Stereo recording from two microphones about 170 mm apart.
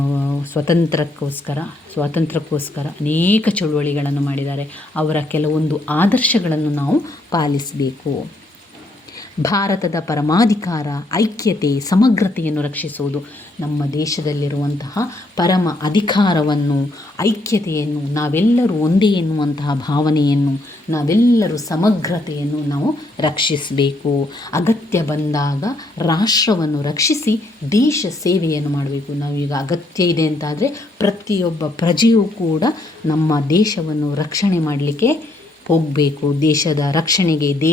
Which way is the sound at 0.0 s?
10° left (ahead or behind).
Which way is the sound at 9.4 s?
20° left (ahead or behind).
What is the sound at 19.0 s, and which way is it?
Speech, 25° left (ahead or behind).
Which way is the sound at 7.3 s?
25° left (ahead or behind).